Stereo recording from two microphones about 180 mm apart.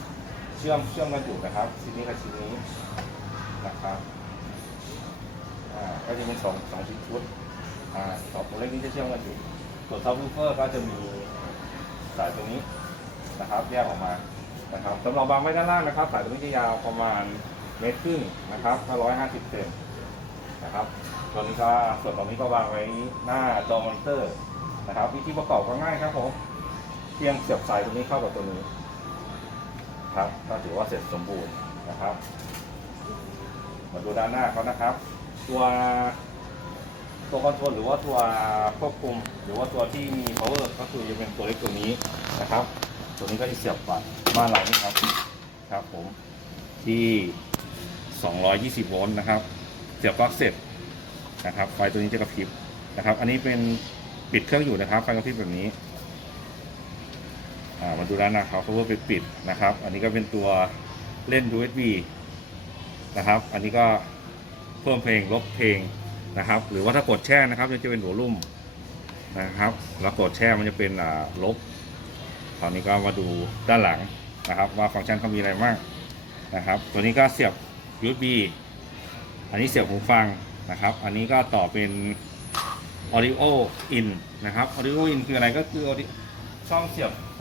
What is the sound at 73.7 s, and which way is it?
Speech, 75° right (ahead or behind).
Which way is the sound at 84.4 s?
75° right (ahead or behind).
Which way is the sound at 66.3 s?
70° right (ahead or behind).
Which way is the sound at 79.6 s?
75° right (ahead or behind).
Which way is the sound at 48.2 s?
70° right (ahead or behind).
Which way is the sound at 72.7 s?
60° right (ahead or behind).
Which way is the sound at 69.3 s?
70° right (ahead or behind).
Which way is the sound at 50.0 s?
75° right (ahead or behind).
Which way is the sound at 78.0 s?
65° right (ahead or behind).